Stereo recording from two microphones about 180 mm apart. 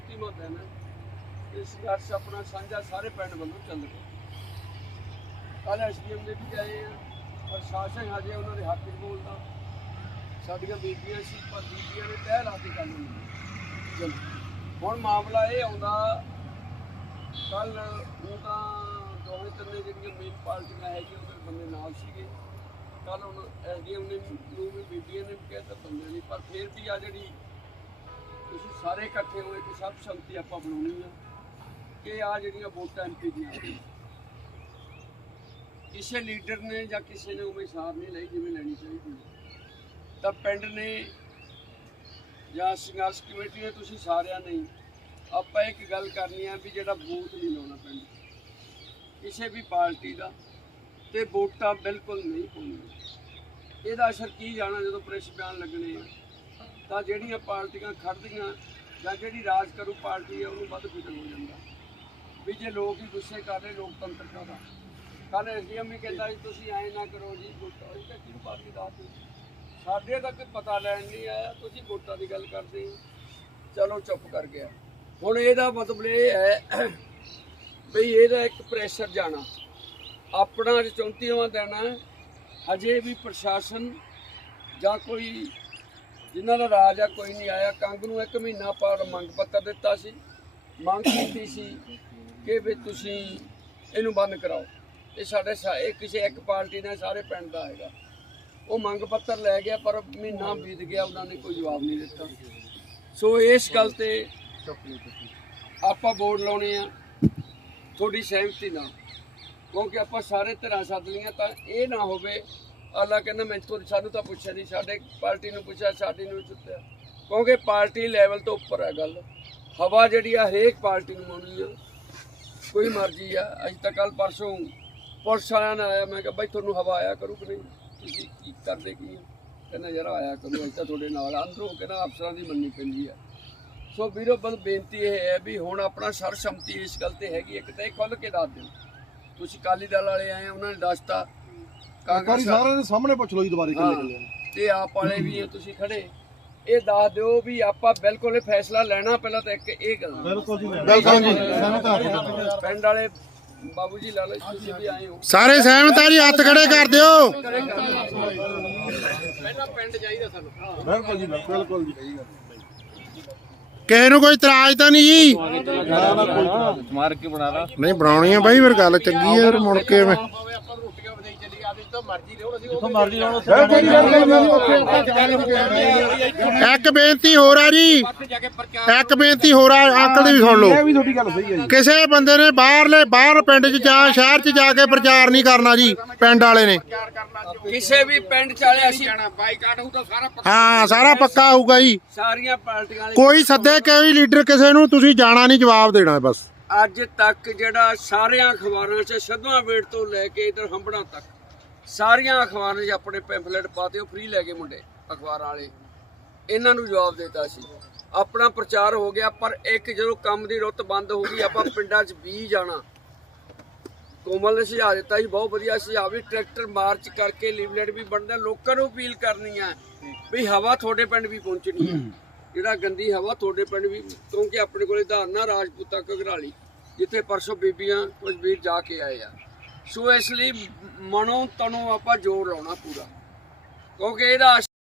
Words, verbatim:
ਕੀਮਤ ਹੈ ਨਾ, ਇਹ ਸੰਘਰਸ਼ ਆਪਣਾ ਸਾਂਝਾ ਸਾਰੇ ਪਿੰਡ ਵੱਲੋਂ ਚੱਲ ਰਿਹਾ। ਕੱਲ੍ਹ ਐਸ ਡੀ ਐਮ ਦੇ ਵੀ ਗਏ ਆ, ਪ੍ਰਸ਼ਾਸਨ ਹਜੇ ਉਹਨਾਂ ਦੇ ਹੱਕ 'ਚ ਬੋਲਦਾ। ਸਾਡੀਆਂ ਬੀਬੀਆਂ ਸੀ, ਪਰ ਬੀਬੀਆਂ ਨੇ ਤਹਿ ਲਾ ਕੇ ਗੱਲ ਨਹੀਂ। ਚਲੋ ਹੁਣ ਮਾਮਲਾ ਇਹ ਆਉਂਦਾ, ਕੱਲ੍ਹ ਉਹ ਤਾਂ ਦੋਵੇਂ ਤਿੰਨੇ ਜਿਹੜੀਆਂ ਮੇਨ ਪਾਰਟੀਆਂ ਹੈਗੀਆਂ ਉਹਦੇ ਬੰਦੇ ਨਾਲ ਸੀਗੇ। ਕੱਲ੍ਹ ਹੁਣ ਐਸ ਡੀ ਐਮ ਨੇ ਨੂੰ ਵੀ ਬੀਬੀਆਂ ਨੇ ਵੀ ਕਿਹਾ ਤਾਂ ਬੰਦੇ ਨਹੀਂ, ਪਰ ਫਿਰ ਵੀ ਆ ਜਿਹੜੀ ਤੁਸੀਂ ਸਾਰੇ ਇਕੱਠੇ ਹੋਏ ਕਿ ਸਭ ਸੰਮਤੀ ਆਪਾਂ ਬਣਾਉਣੀ ਆ ਕਿ ਆ ਜਿਹੜੀਆਂ ਵੋਟਾਂ ਐਮ ਪੀ ਦੀਆਂ ਕਿਸੇ ਲੀਡਰ ਨੇ ਜਾਂ ਕਿਸੇ ਨੇ ਉਵੇਂ ਹਿਸਾਬ ਨਹੀਂ ਲਈ ਜਿਵੇਂ ਲੈਣੀ ਚਾਹੀਦੀ, ਤਾਂ ਪਿੰਡ ਨੇ ਜਾਂ ਸੰਘਰਸ਼ ਕਮੇਟੀ ਨੇ ਤੁਸੀਂ ਸਾਰਿਆਂ ਨੇ ਆਪਾਂ ਇੱਕ ਗੱਲ ਕਰਨੀ ਆ ਵੀ ਜਿਹੜਾ ਬੂਥ ਨਹੀਂ ਲਾਉਣਾ ਪਿੰਡ ਕਿਸੇ ਵੀ ਪਾਰਟੀ ਦਾ, ਤੇ ਵੋਟਾਂ ਬਿਲਕੁਲ ਨਹੀਂ ਪਾਉਣੀਆਂ। ਇਹਦਾ ਅਸਰ ਕੀ ਜਾਣਾ ਜਦੋਂ ਪ੍ਰੈਸ ਬਿਆਨ ਲੱਗਣੇ ਆ, ਤਾਂ ਜਿਹੜੀਆਂ ਪਾਰਟੀਆਂ ਖੜਦੀਆਂ ਜਾਂ ਜਿਹੜੀ ਰਾਜ ਕਰੂ ਪਾਰਟੀ ਹੈ ਉਹਨੂੰ ਵੱਧ ਫਿਕਰ ਹੋ ਜਾਂਦਾ ਵੀ ਜੇ ਲੋਕ ਹੀ ਗੁੱਸੇ ਕਰ ਰਹੇ ਲੋਕਤੰਤਰ ਦਾ। ਕੱਲ੍ਹ ਐਸ ਡੀ ਐਮ ਵੀ ਕਹਿੰਦਾ ਜੀ ਤੁਸੀਂ ਐਂ ਨਾ ਕਰੋ ਜੀ, ਵੋਟਾਂ ਦੀ ਕਿਹਨੂੰ ਪਾਰਟੀ ਦੱਸ, ਸਾਡੇ ਤੱਕ ਪਤਾ ਲੈਣ ਨਹੀਂ ਆਇਆ, ਤੁਸੀਂ ਵੋਟਾਂ ਦੀ ਗੱਲ ਕਰਦੇ ਹੋ। ਚਲੋ ਚੁੱਪ ਕਰ ਗਿਆ। ਹੁਣ ਇਹਦਾ ਮਤਲਬ ਇਹ ਹੈ ਬਈ ਇਹਦਾ ਇੱਕ ਪ੍ਰੈਸ਼ਰ ਜਾਣਾ। ਆਪਣਾ ਅੱਜ ਚੌਂਤੀਵਾਂ ਦਿਨ ਹੈ, ਹਜੇ ਵੀ ਪ੍ਰਸ਼ਾਸਨ ਜਾਂ ਕੋਈ ਜਿਨ੍ਹਾਂ ਦਾ ਰਾਜ ਆ ਕੋਈ ਨਹੀਂ ਆਇਆ। ਕੰਗ ਨੂੰ ਇੱਕ ਮਹੀਨਾ ਪਰ ਮੰਗ ਪੱਤਰ ਦਿੱਤਾ ਸੀ, ਮੰਗ ਕੀਤੀ ਸੀ ਕਿ ਵੀ ਤੁਸੀਂ ਇਹਨੂੰ ਬੰਦ ਕਰਾਓ। ਇਹ ਸਾਡੇ ਇਹ ਕਿਸੇ ਇੱਕ ਪਾਰਟੀ ਨੇ ਸਾਰੇ ਪਿੰਡ ਦਾ ਹੈਗਾ। ਉਹ ਮੰਗ ਪੱਤਰ ਲੈ ਗਿਆ, ਪਰ ਮਹੀਨਾ ਬੀਤ ਗਿਆ, ਉਹਨਾਂ ਨੇ ਕੋਈ ਜਵਾਬ ਨਹੀਂ ਦਿੱਤਾ। ਸੋ ਇਸ ਗੱਲ ਤੇ ਆਪਾਂ ਬੋਰਡ ਲਾਉਣੇ ਆ ਤੁਹਾਡੀ ਸਹਿਮਤੀ ਨਾਲ, ਕਿਉਂਕਿ ਆਪਾਂ ਸਾਰੇ ਧਿਰਾਂ ਸੱਦ ਲਈਆਂ, ਤਾਂ ਇਹ ਨਾ ਹੋਵੇ ਅੱਲਾ ਕਹਿੰਦਾ ਮੈਂ ਤੋਂ ਸਾਨੂੰ ਤਾਂ ਪੁੱਛਿਆ ਨਹੀਂ, ਸਾਡੇ ਪਾਰਟੀ ਨੂੰ ਪੁੱਛਿਆ, ਸਾਡੀ ਨੂੰ ਚੁੱਕਿਆ, ਕਿਉਂਕਿ ਪਾਰਟੀ ਲੈਵਲ ਤੋਂ ਉੱਪਰ ਹੈ ਗੱਲ। ਹਵਾ ਜਿਹੜੀ ਆ ਹਰੇਕ ਪਾਰਟੀ ਨੂੰ ਆਉਣੀ ਆ, ਕੋਈ ਮਰਜ਼ੀ ਆ। ਅੱਜ ਤੱਕ ਕੱਲ੍ਹ ਪਰਸੋਂ ਪੁਲਿਸ ਵਾਲਿਆਂ ਨੇ ਆਇਆ, ਮੈਂ ਕਿਹਾ ਬਾਈ ਤੁਹਾਨੂੰ ਹਵਾ ਆਇਆ ਕਰੂ ਕਿ ਨਹੀਂ, ਤੁਸੀਂ ਕੀ ਕਰਦੇ ਕੀ ਕਹਿੰਦਾ ਯਾਰ ਆਇਆ ਕਰੂ, ਅੱਜ ਤਾਂ ਤੁਹਾਡੇ ਨਾਲ ਅੰਦਰੋਂ ਕਹਿੰਦਾ ਅਫਸਰਾਂ ਦੀ ਮੰਨਣੀ ਪੈਂਦੀ ਆ। ਸੋ ਵੀਰੋ ਬਸ ਬੇਨਤੀ ਇਹ ਹੈ ਵੀ ਹੁਣ ਆਪਣਾ ਸਰਸੰਮਤੀ ਇਸ ਗੱਲ ਤੇ ਹੈਗੀ, ਇੱਕ ਤਾਂ ਇਹ ਖੁੱਲ੍ਹ ਕੇ ਦੱਸ ਦਿਓ। ਤੁਸੀਂ ਅਕਾਲੀ ਦਲ ਵਾਲੇ ਆਏ ਉਹਨਾਂ ਨੇ ਦੱਸਤਾ, ਕਾਂਗਰਸ ਸਾਰਿਆਂ ਦੇ ਸਾਹਮਣੇ ਪੁੱਛ ਲਓ ਜੀ ਦੁਬਾਰੇ ਤੇ ਆਪ ਵਾਲੇ ਵੀ ਤੁਸੀਂ ਖੜੇ, ਇਹ ਦੱਸ ਦਿਓ ਵੀ ਆਪਾਂ ਬਿਲਕੁਲ ਇਹ ਫੈਸਲਾ ਲੈਣਾ। ਪਹਿਲਾਂ ਤਾਂ ਇੱਕ ਇਹ ਗੱਲ ਪਿੰਡ ਵਾਲੇ ਬਾਬੂ ਜੀ ਲਾਲਾ ਤੁਸੀਂ ਵੀ ਆਏ ਹੋ, ਸਾਰੇ ਸਹਿਮਤ ਆ ਜੀ, ਹੱਥ ਖੜੇ ਕਰ ਦਿਓ। ਪਹਿਲਾਂ ਪਿੰਡ ਚਾਹੀਦਾ ਸਾਨੂੰ, ਬਿਲਕੁਲ ਜੀ ਬਿਲਕੁਲ ਜੀ, ਕਿਸੇ ਨੂੰ ਕੋਈ ਇਤਰਾਜ਼ ਤਾਂ ਨਹੀਂ ਜੀ? ਮਾਰ ਕੇ ਬਣਾ ਲਾ ਨਹੀਂ ਬਣਾਉਣੀ ਆ ਬਾਈ, ਫਿਰ ਗੱਲ ਚੰਗੀ ਹੈ। ਮੁੜ ਕੇ ਮੈਂ ਇੱਕ ਬੇਨਤੀ ਹੋਰ ਆ ਜੀ, ਇੱਕ ਬੇਨਤੀ ਹੋਰ ਆ, ਅੰਕਲ ਦੀ ਵੀ ਸੁਣ ਲਓ। ਕਿਸੇ ਬੰਦੇ ਨੇ ਬਾਹਰਲੇ ਬਾਹਰ ਪਿੰਡ 'ਚ ਜਾਂ ਸ਼ਹਿਰ 'ਚ ਜਾ ਕੇ ਪ੍ਰਚਾਰ ਨਹੀਂ ਕਰਨਾ ਜੀ, ਪਿੰਡ ਵਾਲੇ ਨੇ। ਕਿਸੇ ਵੀ ਪਿੰਡ 'ਚ ਵਾਲੇ ਅਸੀਂ ਹਾਂ ਸਾਰਾ ਪੱਕਾ ਹੋਊਗਾ ਜੀ, ਸਾਰੀਆਂ ਪਾਰਟੀਆਂ ਕੋਈ ਸੱਦੇ ਕੋਈ ਲੀਡਰ ਕਿਸੇ ਨੂੰ, ਤੁਸੀਂ ਜਾਣਾ ਨਹੀਂ, ਜਵਾਬ ਦੇਣਾ ਬਸ। ਅੱਜ ਤੱਕ ਜਿਹੜਾ ਸਾਰਿਆਂ ਅਖਬਾਰਾਂ 'ਚ ਸਦਵਾ ਵੇਟ ਤੋਂ ਲੈ ਕੇ ਇੱਧਰ ਹੰਬੜਾ ਤੱਕ ਸਾਰੀਆਂ ਅਖਬਾਰਾਂ 'ਚ ਆਪਣੇ ਪੈਂਫਲੇਟ ਪਾਤੇ, ਉਹ ਫ੍ਰੀ ਲੈ ਕੇ ਮੁੰਡੇ ਅਖਬਾਰਾਂ ਵਾਲੇ, ਇਹਨਾਂ ਨੂੰ ਜਵਾਬ ਦੇਤਾ ਸੀ। ਆਪਣਾ ਪ੍ਰਚਾਰ ਹੋ ਗਿਆ, ਪਰ ਇੱਕ ਜਦੋਂ ਕੰਮ ਦੀ ਰੁੱਤ ਬੰਦ ਹੋ ਗਈ, ਆਪਾਂ ਪਿੰਡਾਂ 'ਚ ਵੀ ਜਾਣਾ। ਕੋਮਲ ਨੇ ਸੁਝਾਅ ਦਿੱਤਾ ਜੀ, ਬਹੁਤ ਵਧੀਆ ਸੁਝਾਅ ਵੀ ਟਰੈਕਟਰ ਮਾਰਚ ਕਰਕੇ ਲੀਵਲੇਟ ਵੀ ਬਣਦਾ, ਲੋਕਾਂ ਨੂੰ ਅਪੀਲ ਕਰਨੀ ਹੈ ਵੀ ਹਵਾ ਤੁਹਾਡੇ ਪਿੰਡ ਵੀ ਪਹੁੰਚਣੀ ਹੈ, ਜਿਹੜਾ ਗੰਦੀ ਹਵਾ ਤੁਹਾਡੇ ਪਿੰਡ ਵੀ, ਕਿਉਂਕਿ ਆਪਣੇ ਕੋਲ ਧਾਰਨਾ ਰਾਜਪੂਤਾ ਘਗਰਾਲੀ ਜਿੱਥੇ ਪਰਸੋਂ ਬੀਬੀਆਂ ਕੁਝ ਵੀਰ ਜਾ ਕੇ ਆਏ ਆ। ਸੋ ਇਸ ਲਈ ਮਨੋਂ ਤਨੋਂ ਆਪਾਂ ਜ਼ੋਰ ਲਾਉਣਾ ਪੂਰਾ, ਕਿਉਂਕਿ ਇਹਦਾ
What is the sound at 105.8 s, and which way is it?
Speech, 25° left (ahead or behind).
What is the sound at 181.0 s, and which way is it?
Speech, 15° left (ahead or behind).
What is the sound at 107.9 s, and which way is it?
Speech, 60° left (ahead or behind).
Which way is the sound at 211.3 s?
5° right (ahead or behind).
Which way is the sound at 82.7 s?
40° left (ahead or behind).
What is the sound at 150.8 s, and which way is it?
A man's voice, 70° left (ahead or behind).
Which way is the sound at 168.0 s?
15° left (ahead or behind).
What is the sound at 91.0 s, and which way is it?
Speech, 45° left (ahead or behind).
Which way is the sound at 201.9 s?
Centre (ahead or behind).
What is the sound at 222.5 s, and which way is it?
Speech, 10° left (ahead or behind).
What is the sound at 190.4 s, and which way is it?
Speech, 15° left (ahead or behind).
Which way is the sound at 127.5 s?
25° right (ahead or behind).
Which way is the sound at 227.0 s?
15° left (ahead or behind).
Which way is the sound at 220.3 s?
40° right (ahead or behind).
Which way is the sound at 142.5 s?
50° right (ahead or behind).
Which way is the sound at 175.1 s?
35° left (ahead or behind).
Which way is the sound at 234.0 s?
30° left (ahead or behind).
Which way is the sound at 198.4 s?
30° left (ahead or behind).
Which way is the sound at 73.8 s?
20° right (ahead or behind).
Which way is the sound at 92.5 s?
5° right (ahead or behind).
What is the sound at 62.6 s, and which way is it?
Speech, centre (ahead or behind).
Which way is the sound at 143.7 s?
Centre (ahead or behind).